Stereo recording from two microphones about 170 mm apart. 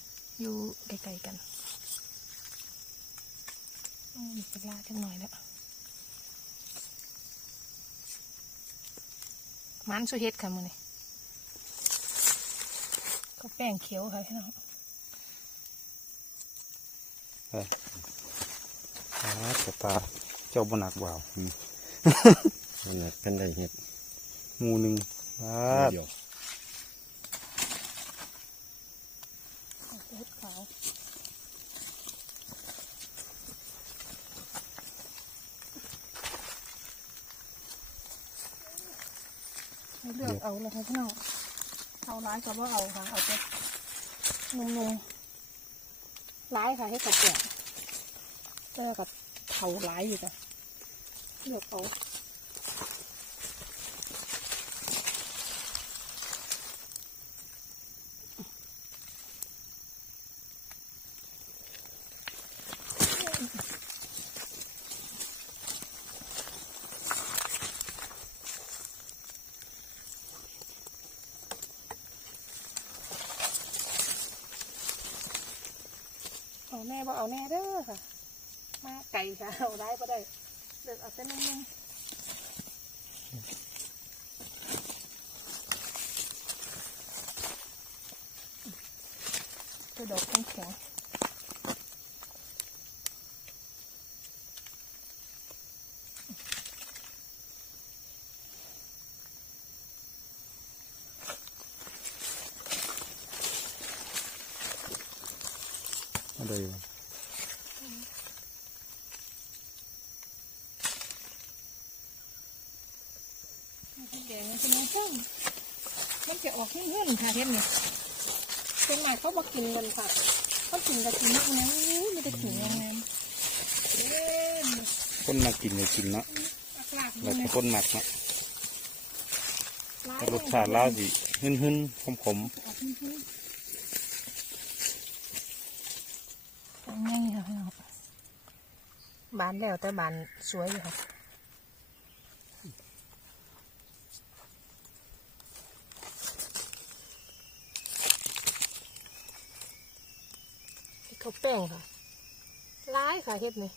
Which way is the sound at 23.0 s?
65° right (ahead or behind).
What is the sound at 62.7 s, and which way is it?
Walk, 5° right (ahead or behind).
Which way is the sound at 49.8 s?
55° right (ahead or behind).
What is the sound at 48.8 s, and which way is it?
Speech, 30° right (ahead or behind).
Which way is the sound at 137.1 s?
20° right (ahead or behind).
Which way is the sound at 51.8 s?
30° right (ahead or behind).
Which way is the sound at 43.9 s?
Centre (ahead or behind).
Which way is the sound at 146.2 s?
15° right (ahead or behind).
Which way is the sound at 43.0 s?
Centre (ahead or behind).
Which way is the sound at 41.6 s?
30° right (ahead or behind).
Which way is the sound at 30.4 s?
30° left (ahead or behind).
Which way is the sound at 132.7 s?
70° left (ahead or behind).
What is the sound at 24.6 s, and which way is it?
Speech, 5° left (ahead or behind).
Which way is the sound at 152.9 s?
25° right (ahead or behind).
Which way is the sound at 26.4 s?
Centre (ahead or behind).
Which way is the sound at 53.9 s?
15° right (ahead or behind).